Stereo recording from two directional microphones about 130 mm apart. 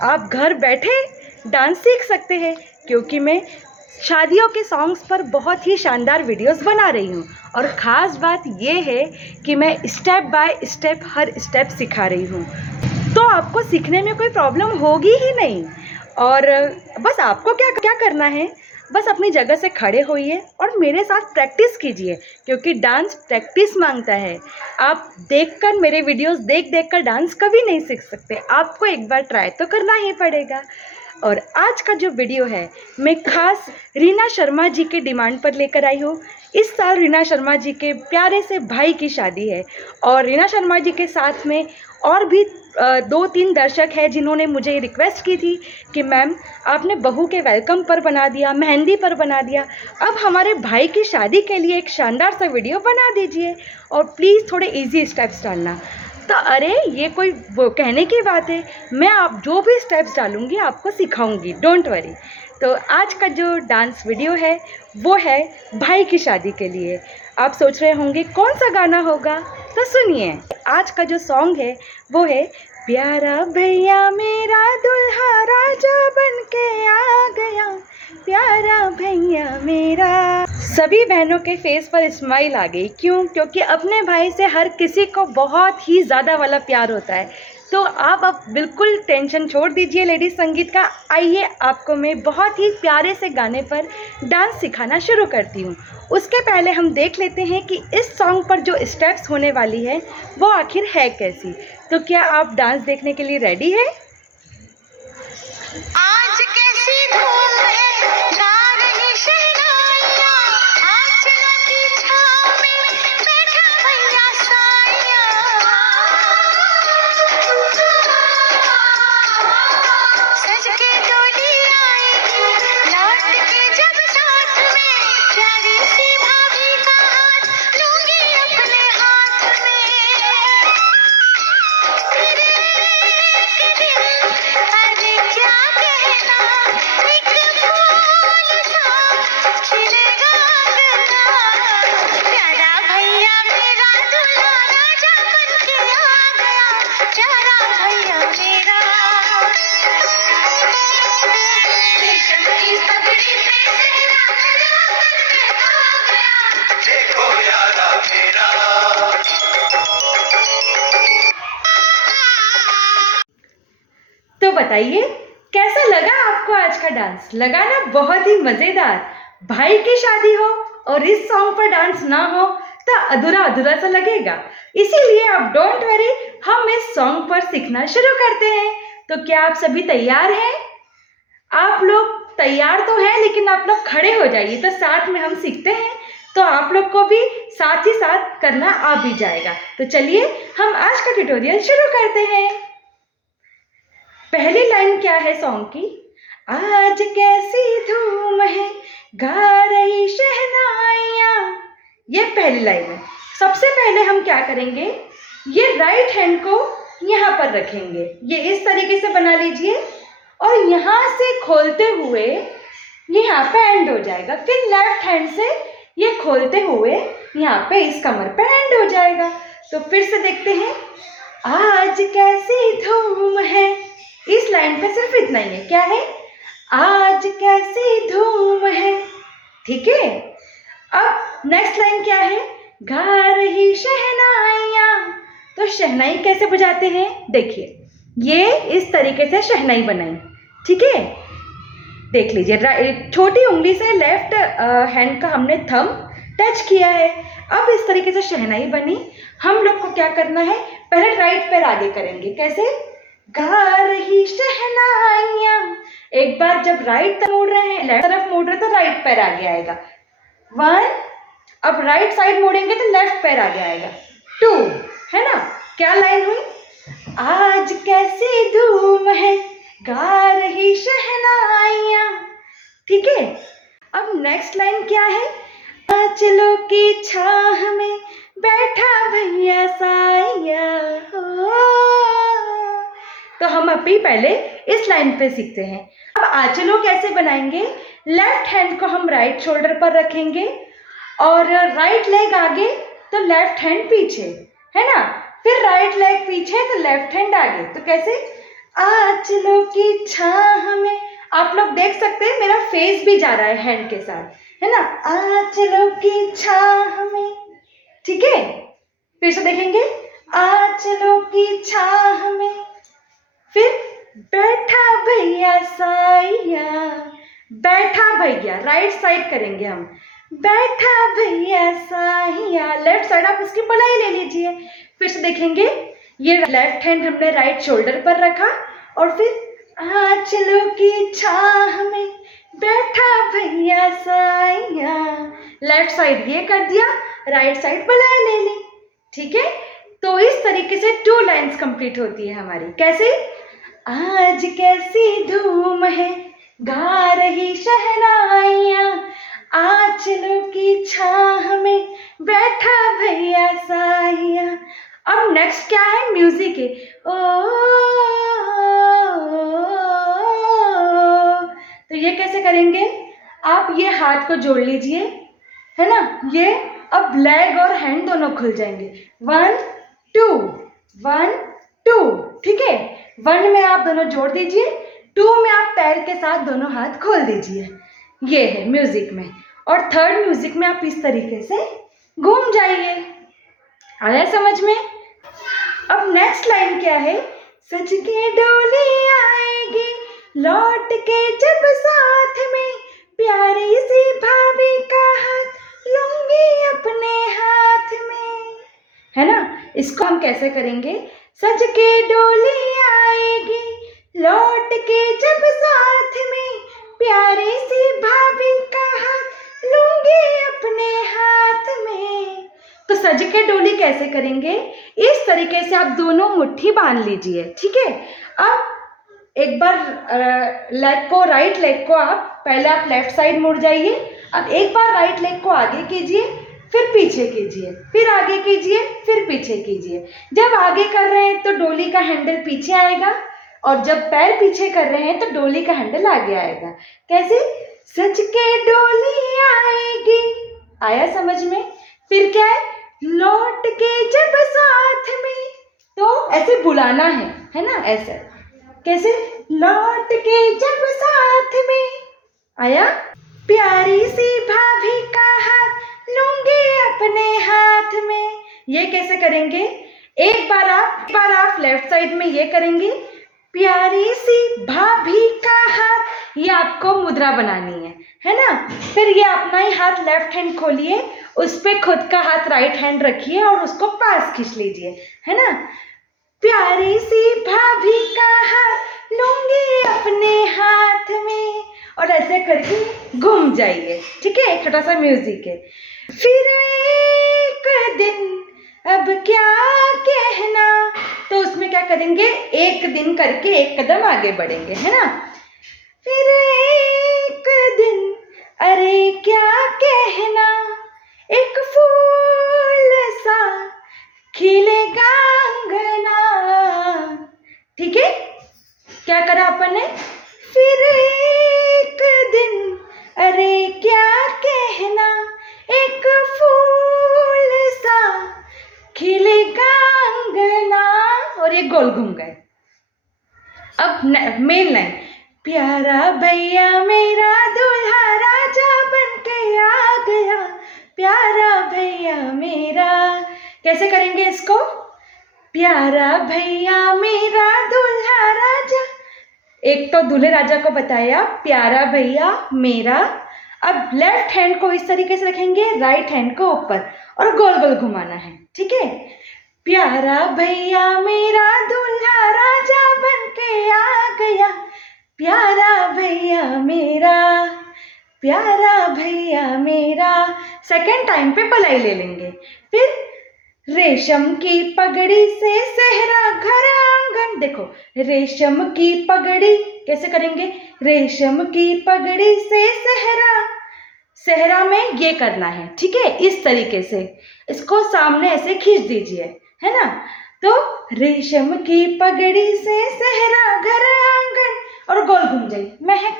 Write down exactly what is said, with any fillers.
आप घर बैठे डांस सीख सकते हैं, क्योंकि मैं शादियों के सॉन्ग्स पर बहुत ही शानदार वीडियोस बना रही हूँ। और ख़ास बात ये है कि मैं step by step her step सिखा रही हूँ, तो आपको सीखने में कोई प्रॉब्लम होगी ही नहीं। और बस आपको क्या क्या करना है, बस अपनी जगह से खड़े होइए और मेरे साथ प्रैक्टिस कीजिए, क्योंकि डांस प्रैक्टिस मांगता है। आप देखकर मेरे वीडियोस देख देख कर डांस कभी नहीं सीख सकते, आपको एक बार ट्राई तो करना ही पड़ेगा। और आज का जो वीडियो है मैं खास रीना शर्मा जी के डिमांड पर लेकर आई हूँ। इस साल रीना शर्मा जी के प्यारे से भाई की शादी है और रीना शर्मा जी के साथ में और भी दो तीन दर्शक हैं जिन्होंने मुझे रिक्वेस्ट की थी कि मैम आपने बहू के वेलकम पर बना दिया, मेहंदी पर बना दिया, अब हमारे भाई की शादी के लिए एक शानदार सा वीडियो बना दीजिए और प्लीज़ थोड़े इजी स्टेप्स डालना। तो अरे ये कोई वो कहने की बात है, मैं आप जो भी स्टेप्स डालूँगी आपको सिखाऊंगी, डोंट वरी। तो आज का जो डांस वीडियो है वो है भाई की शादी के लिए। आप सोच रहे होंगे कौन सा गाना होगा, तो सुनिए। आज का जो सॉन्ग है वो है प्यारा भैया मेरा दुल्हा राजा बन के आ गया, प्यारा भैया मेरा। सभी बहनों के फेस पर स्माइल आ गई, क्यों? क्योंकि अपने भाई से हर किसी को बहुत ही ज़्यादा वाला प्यार होता है। तो आप अब बिल्कुल टेंशन छोड़ दीजिए लेडीज़ संगीत का। आइए आपको मैं बहुत ही प्यारे से गाने पर डांस सिखाना शुरू करती हूँ। उसके पहले हम देख लेते हैं कि इस सॉन्ग पर जो स्टेप्स होने वाली है वो आखिर है कैसी। तो क्या आप डांस देखने के लिए रेडी है? आज कैसी धूम है, गा रही शहनाइयाँ, आंचलों की छाँव में बैठा भैया साया। सज के डोली आएगी, लौट के जब साथ में, प्यारी सी भाभी का हाथ लूंगी अपने हाथ में। फिर एक दिन अरे क्या कहना, एक फूल सा खिलेगा गला, प्यारा भैया मेरा दूल्हा राजा बन के आ गया, प्यारा भैया मेरा। रेशम की पगड़ी पे सेहरा खड़ा करके आ गया, देखो यारा मेरा। तो बताइए कैसा लगा आपको आज का डांस? लगा ना बहुत ही मजेदार? भाई की शादी हो और इस सॉन्ग पर डांस ना हो तो अधूरा अधूरा सा लगेगा। इसीलिए अब डोंट वरी, हम इस सॉन्ग पर सीखना शुरू करते हैं। तो क्या आप सभी तैयार हैं? आप लोग तैयार तो हैं, लेकिन आप लोग खड़े हो जाइए तो साथ में हम सीखते हैं, तो आप लोग को भी साथ ही साथ करना आ भी जाएगा। तो चलिए हम आज का ट्यूटोरियल शुरू करते हैं। पहली लाइन क्या है सॉन्ग की? आज कैसी धूम है गा रही शहनाइयाँ, ये पहली लाइन है। सबसे पहले हम क्या करेंगे, ये राइट हैंड को यहाँ पर रखेंगे, ये इस तरीके से बना लीजिए और यहाँ से खोलते हुए यहाँ पे एंड हो जाएगा। फिर लेफ्ट हैंड से ये खोलते हुए यहाँ पे इस कमर पे एंड हो जाएगा। तो फिर से देखते हैं, आज कैसी धूम है, इस लाइन पे सिर्फ इतना ही है। क्या है? आज कैसी धूम है। ठीक है, अब नेक्स्ट लाइन क्या है? गा रही शहनाइयाँ। तो शहनाई कैसे बजाते हैं? देखिए, ये इस तरीके से शहनाई बनाई। ठीक है, देख लीजिए, छोटी उंगली से लेफ्ट हैंड का हमने थंब टच किया है। अब इस तरीके से शहनाई बनी। हम लोग को क्या करना है, पहले राइट पैर आगे करेंगे। कैसे? गा रही शहनाइयाँ। एक बार जब राइट तरफ मोड़ रहे हैं, लेफ्ट तरफ मोड़ रहे हैं तो राइट पैर आगे आएगा। वन, अब राइट साइड मोड़ेंगे तो लेफ्ट पैर आगे आएगा। टू, है ना? क्या लाइन हुई? आज कैसी धूम है गा रही शहनाइयाँ। ठीक है, अब नेक्स्ट लाइन क्या है? आंचलों की छाह में बैठा भैया साया हो। तो हम अभी पहले इस लाइन पे सीखते हैं। अब आंचलों कैसे बनाएंगे? लेफ्ट हैंड को हम राइट शोल्डर पर रखेंगे और राइट लेग आगे तो लेफ्ट हैंड पीछे, है ना? फिर राइट लेग पीछे तो लेफ्ट हैंड आगे। तो कैसे? आंचलों की छाह में, आप लोग देख सकते हैं मेरा फेस भी जा रहा है हैंड के साथ, है ना? आंचलों की छाह में। ठीक है, फिर से देखेंगे, आंचलों की छाह में, फिर बैठा भैया साइया, बैठा भैया राइट साइड करेंगे हम, बैठा भैया साइया, लेफ्ट साइड आप इसकी पलाई ले लीजिए। फिर से देखेंगे, ये लेफ्ट हैंड हमने राइट शोल्डर पर रखा और फिर आंचलों की छाह में बैठा भैया साइया, लेफ्ट साइड ये कर दिया, राइट साइड पलाई ले ली। ठीक है, तो इस तरीके से टू लाइंस कंप्लीट होती है हमारी। कैसे, आज कैसी धूम है गा रही शहनाइयाँ, आंचलों की छाह में बैठा भैया साइया। अब नेक्स्ट क्या है, म्यूजिक है। ओ, तो ये कैसे करेंगे, आप ये हाथ को जोड़ लीजिए, है ना, ये अब लेग और हैंड दोनों खुल जाएंगे। वन टू, वन टू, ठीक है। वन में आप दोनों जोड़ दीजिए, टू में आप पैर के साथ दोनों हाथ खोल दीजिए, ये है म्यूजिक में। और थर्ड म्यूजिक में आप इस तरीके से घूम जाइए। आया समझ में? अब नेक्स्ट लाइन क्या है, सज के डोली आएगी लौट के जब साथ में, प्यारी सी भाभी का हाथ लूंगी अपने हाथ में, है ना। इसको हम कैसे करेंगे, सज के डोली आएगी लौट के जब साथ में, प्यारी सी भाभी का हाथ लूंगी अपने हाथ में। तो सज के डोली कैसे करेंगे, इस तरीके से आप दोनों मुट्ठी बांध लीजिए। ठीक है, अब एक बार लेग को, राइट लेग को आप पहले आप लेफ्ट साइड मुड़ जाइए, अब एक बार राइट लेग को आगे कीजिए, फिर पीछे कीजिए, फिर आगे कीजिए, फिर पीछे कीजिए। जब आगे कर रहे हैं तो डोली का हैंडल पीछे आएगा, और जब पैर पीछे कर रहे हैं तो डोली का हैंडल आगे आएगा। कैसे, सज के डोली आएगी, आया समझ में। फिर क्या है, लौट के जब साथ में, तो ऐसे बुलाना है, है ना, ऐसे। कैसे, लौट के जब साथ में, आया। प्यारी सी भाभी का हाथ लूंगी अपने हाथ में, ये कैसे करेंगे, एक बार आप एक बार आप लेफ्ट साइड में ये करेंगे, प्यारी सी भाभी का हाथ, ये आपको मुद्रा बनानी है, है ना। फिर ये अपना ही हाथ लेफ्ट हैंड खोलिए, उस पे खुद का हाथ राइट हैंड रखिए और उसको पास खींच लीजिए, है ना। प्यारी सी भाभी का हाथ लूंगी अपने हाथ में, और ऐसे करके घूम जाइए। ठीक है, एक छोटा सा म्यूजिक है। फिर एक दिन अब क्या कहना, तो उसमें क्या करेंगे, एक दिन करके एक कदम आगे बढ़ेंगे, है ना। फिर एक दिन अरे क्या कहना, एक फूल सा खिलेगा अंगना। ठीक है, क्या करा अपन ने, फिर एक दिन अरे क्या कहना, एक फूल सा खिलेगा अंगना, और ये गोल घूम गए। अब मेन लाइन, प्यारा भैया मेरा दूल्हा राजा बन के आ गया, प्यारा भैया मेरा। कैसे करेंगे इसको, प्यारा भैया मेरा दूल्हा राजा, एक तो दूल्हे राजा को बताया प्यारा भैया मेरा। अब लेफ्ट हैंड को इस तरीके से रखेंगे, राइट हैंड को ऊपर और गोल गोल घुमाना है। ठीक है, प्यारा भैया मेरा दूल्हा राजा बन के आ गया, प्यारा भैया मेरा, प्यारा भैया मेरा। सेकेंड टाइम पे पलाई ले लेंगे। फिर रेशम की पगड़ी से सेहरा घर आंगन, देखो रेशम की पगड़ी कैसे करेंगे, रेशम की पगड़ी से सेहरा, सेहरा में ये करना है। ठीक है, इस तरीके से इसको सामने ऐसे खींच दीजिए, है ना। तो रेशम की पगड़ी से सेहरा घर आंगन, और गोल घूम जाइए, महक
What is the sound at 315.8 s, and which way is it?
Child singing, 40° left (ahead or behind).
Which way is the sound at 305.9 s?
40° left (ahead or behind).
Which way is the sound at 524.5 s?
45° left (ahead or behind).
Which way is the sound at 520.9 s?
45° left (ahead or behind).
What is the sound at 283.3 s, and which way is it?
A woman's voice, 45° left (ahead or behind).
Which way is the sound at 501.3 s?
45° left (ahead or behind).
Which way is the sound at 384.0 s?
45° left (ahead or behind).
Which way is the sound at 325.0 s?
45° left (ahead or behind).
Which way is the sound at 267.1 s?
40° left (ahead or behind).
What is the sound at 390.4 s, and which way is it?
A woman's voice, 50° left (ahead or behind).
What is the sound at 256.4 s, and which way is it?
A woman's voice, 45° left (ahead or behind).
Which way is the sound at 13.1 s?
45° left (ahead or behind).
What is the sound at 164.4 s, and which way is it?
A woman's voice, 45° left (ahead or behind).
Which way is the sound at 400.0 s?
50° left (ahead or behind).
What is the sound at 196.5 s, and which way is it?
A woman's voice, 45° left (ahead or behind).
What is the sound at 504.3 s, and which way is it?
Female singing, 45° left (ahead or behind).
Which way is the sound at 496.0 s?
35° left (ahead or behind).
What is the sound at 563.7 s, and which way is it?
A woman's voice, 45° left (ahead or behind).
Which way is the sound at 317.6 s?
45° left (ahead or behind).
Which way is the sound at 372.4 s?
45° left (ahead or behind).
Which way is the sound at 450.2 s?
50° left (ahead or behind).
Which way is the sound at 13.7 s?
50° left (ahead or behind).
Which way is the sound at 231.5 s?
45° left (ahead or behind).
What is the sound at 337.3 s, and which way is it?
A woman's voice, 45° left (ahead or behind).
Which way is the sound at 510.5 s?
40° left (ahead or behind).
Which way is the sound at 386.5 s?
50° left (ahead or behind).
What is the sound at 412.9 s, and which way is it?
A woman's voice, 50° left (ahead or behind).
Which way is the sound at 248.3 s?
45° left (ahead or behind).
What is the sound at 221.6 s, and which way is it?
A woman's voice, 45° left (ahead or behind).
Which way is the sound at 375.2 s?
40° left (ahead or behind).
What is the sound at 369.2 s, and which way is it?
A woman's voice, 50° left (ahead or behind).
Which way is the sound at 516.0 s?
45° left (ahead or behind).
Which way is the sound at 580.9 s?
40° left (ahead or behind).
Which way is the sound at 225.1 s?
45° left (ahead or behind).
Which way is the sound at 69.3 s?
50° left (ahead or behind).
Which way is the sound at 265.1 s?
45° left (ahead or behind).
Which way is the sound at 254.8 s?
40° left (ahead or behind).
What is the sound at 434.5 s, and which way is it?
A woman's voice, 50° left (ahead or behind).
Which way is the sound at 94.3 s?
50° left (ahead or behind).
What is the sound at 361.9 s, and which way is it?
A woman's voice, 45° left (ahead or behind).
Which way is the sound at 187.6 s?
45° left (ahead or behind).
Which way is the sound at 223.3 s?
40° left (ahead or behind).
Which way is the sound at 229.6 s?
45° left (ahead or behind).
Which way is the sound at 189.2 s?
35° left (ahead or behind).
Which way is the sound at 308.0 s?
45° left (ahead or behind).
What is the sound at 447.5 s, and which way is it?
A woman's voice, 50° left (ahead or behind).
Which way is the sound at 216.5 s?
45° left (ahead or behind).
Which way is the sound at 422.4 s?
50° left (ahead or behind).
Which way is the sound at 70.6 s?
50° left (ahead or behind).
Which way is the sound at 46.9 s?
55° left (ahead or behind).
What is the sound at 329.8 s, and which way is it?
Child singing, 40° left (ahead or behind).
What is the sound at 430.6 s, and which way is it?
A woman's voice, 45° left (ahead or behind).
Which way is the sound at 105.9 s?
25° right (ahead or behind).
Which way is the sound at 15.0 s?
50° left (ahead or behind).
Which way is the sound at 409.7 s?
50° left (ahead or behind).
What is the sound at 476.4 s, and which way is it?
A child's voice, 40° left (ahead or behind).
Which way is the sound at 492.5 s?
40° left (ahead or behind).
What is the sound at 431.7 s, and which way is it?
A woman's voice, 45° left (ahead or behind).